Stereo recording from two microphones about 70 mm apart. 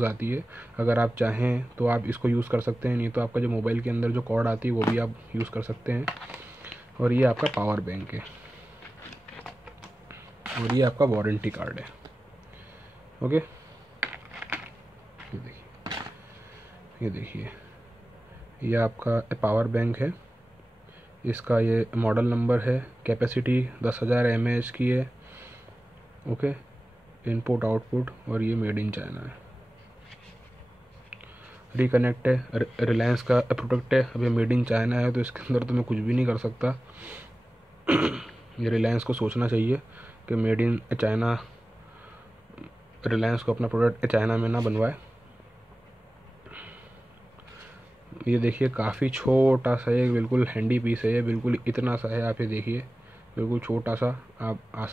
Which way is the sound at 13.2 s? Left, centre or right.
Right.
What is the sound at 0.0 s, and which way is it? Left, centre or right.
Speech, right.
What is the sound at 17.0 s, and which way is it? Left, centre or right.
Speech, right.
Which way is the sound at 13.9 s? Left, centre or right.
Right.